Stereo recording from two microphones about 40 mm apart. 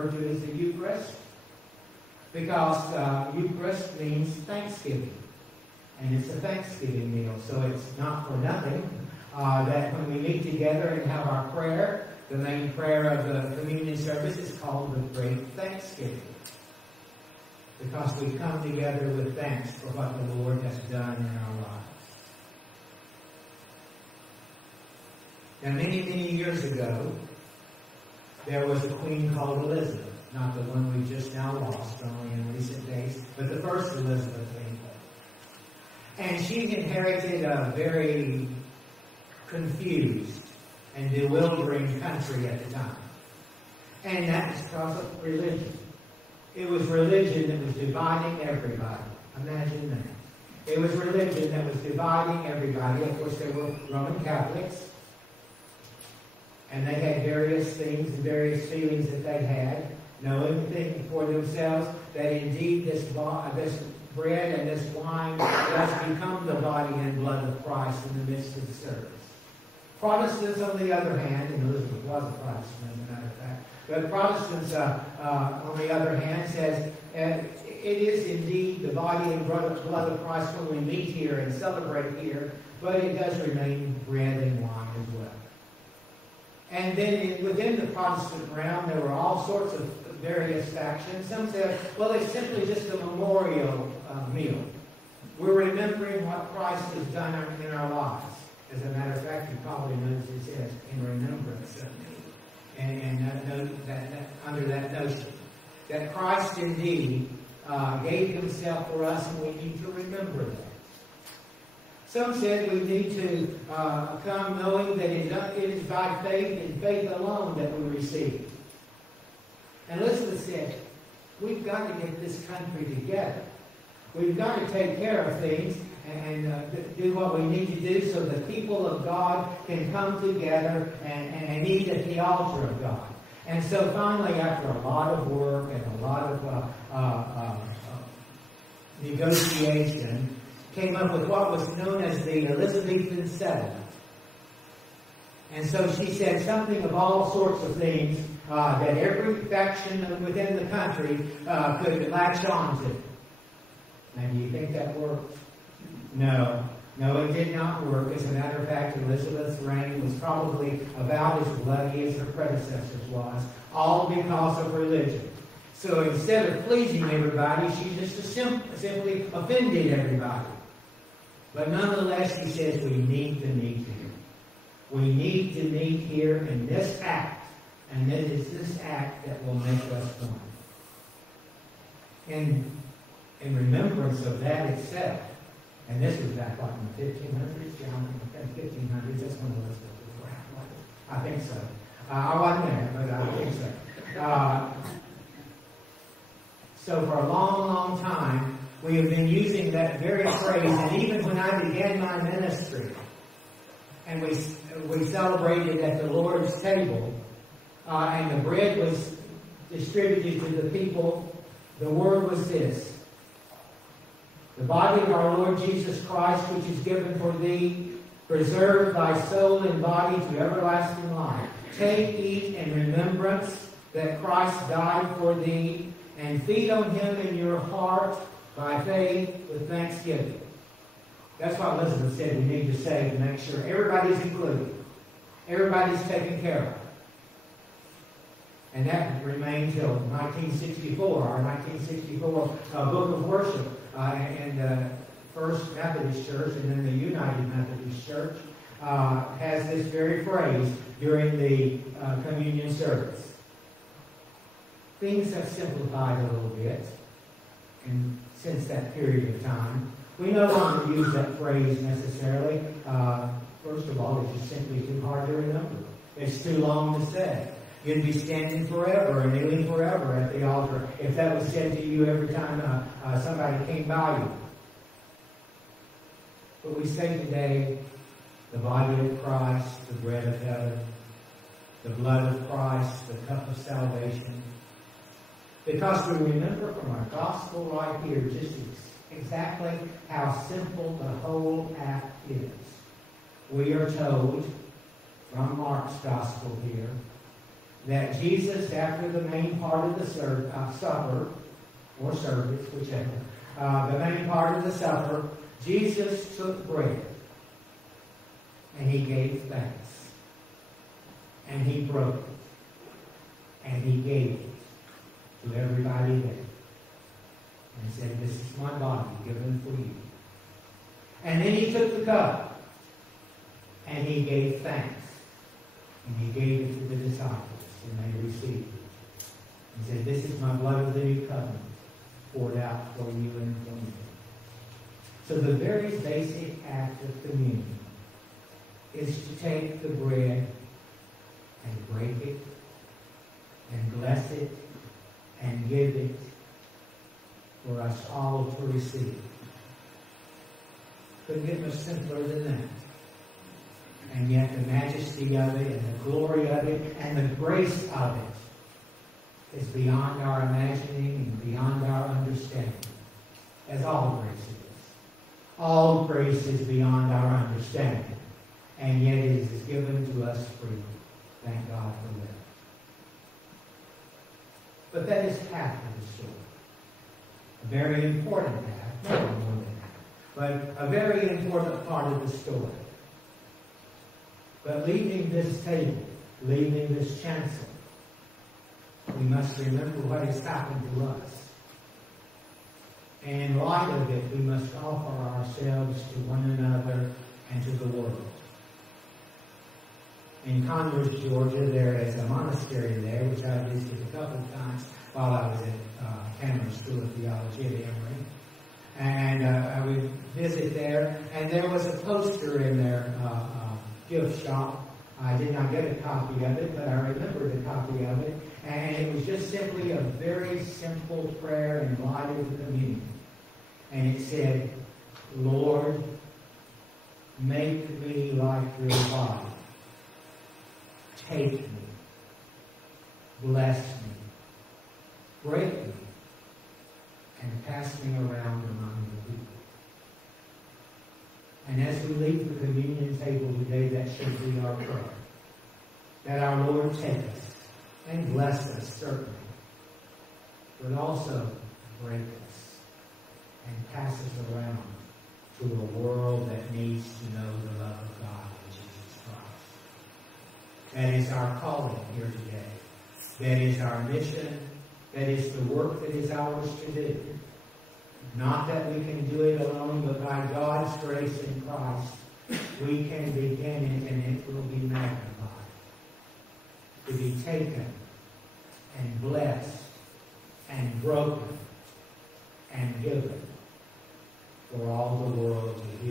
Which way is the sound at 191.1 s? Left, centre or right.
Centre.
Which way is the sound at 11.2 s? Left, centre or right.
Centre.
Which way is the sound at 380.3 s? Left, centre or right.
Centre.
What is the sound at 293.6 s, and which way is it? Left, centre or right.
A man's voice, centre.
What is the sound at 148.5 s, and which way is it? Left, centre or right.
A man's voice, centre.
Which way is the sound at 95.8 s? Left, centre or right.
Centre.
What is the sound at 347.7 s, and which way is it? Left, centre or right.
A man's voice, centre.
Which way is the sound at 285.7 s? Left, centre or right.
Centre.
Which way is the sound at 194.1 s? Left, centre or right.
Centre.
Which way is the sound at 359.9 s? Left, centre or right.
Centre.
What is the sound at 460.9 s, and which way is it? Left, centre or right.
Speech, centre.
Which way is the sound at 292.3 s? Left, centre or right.
Centre.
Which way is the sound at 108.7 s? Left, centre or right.
Centre.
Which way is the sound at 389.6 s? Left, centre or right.
Centre.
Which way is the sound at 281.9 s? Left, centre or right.
Centre.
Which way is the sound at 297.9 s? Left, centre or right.
Centre.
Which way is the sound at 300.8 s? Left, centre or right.
Centre.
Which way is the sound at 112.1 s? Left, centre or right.
Centre.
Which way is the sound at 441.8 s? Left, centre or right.
Centre.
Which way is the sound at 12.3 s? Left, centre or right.
Centre.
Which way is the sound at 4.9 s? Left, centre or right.
Right.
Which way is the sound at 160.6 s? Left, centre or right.
Centre.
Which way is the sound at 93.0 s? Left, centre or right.
Centre.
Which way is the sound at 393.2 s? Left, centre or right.
Centre.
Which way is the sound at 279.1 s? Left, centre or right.
Centre.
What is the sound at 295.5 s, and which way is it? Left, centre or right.
A man's voice, centre.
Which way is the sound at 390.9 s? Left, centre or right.
Centre.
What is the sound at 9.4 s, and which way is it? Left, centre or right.
A man's voice, centre.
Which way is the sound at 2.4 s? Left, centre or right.
Centre.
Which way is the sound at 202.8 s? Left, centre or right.
Centre.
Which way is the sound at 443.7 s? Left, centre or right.
Centre.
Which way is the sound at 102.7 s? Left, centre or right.
Centre.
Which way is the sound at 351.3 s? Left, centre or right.
Centre.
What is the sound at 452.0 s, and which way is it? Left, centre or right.
A man's voice, centre.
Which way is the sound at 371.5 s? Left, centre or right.
Centre.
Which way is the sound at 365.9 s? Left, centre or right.
Centre.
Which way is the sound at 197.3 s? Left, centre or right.
Centre.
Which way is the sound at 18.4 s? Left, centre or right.
Centre.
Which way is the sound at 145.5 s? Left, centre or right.
Centre.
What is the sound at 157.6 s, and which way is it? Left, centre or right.
A man's voice, centre.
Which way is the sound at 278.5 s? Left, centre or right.
Centre.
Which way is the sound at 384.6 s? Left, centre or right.
Centre.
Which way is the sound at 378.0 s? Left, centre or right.
Centre.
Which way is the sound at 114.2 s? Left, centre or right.
Centre.